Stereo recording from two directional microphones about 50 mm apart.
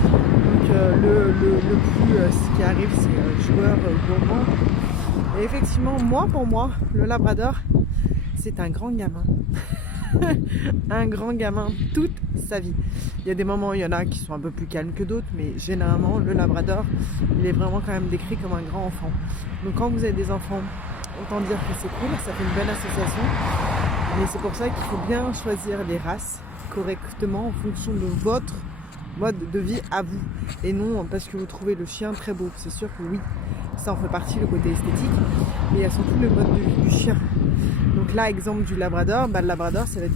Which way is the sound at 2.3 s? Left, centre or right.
Centre.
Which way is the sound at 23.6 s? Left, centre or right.
Centre.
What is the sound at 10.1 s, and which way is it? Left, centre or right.
Speech, right.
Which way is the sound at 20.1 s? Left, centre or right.
Right.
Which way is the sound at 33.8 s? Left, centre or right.
Right.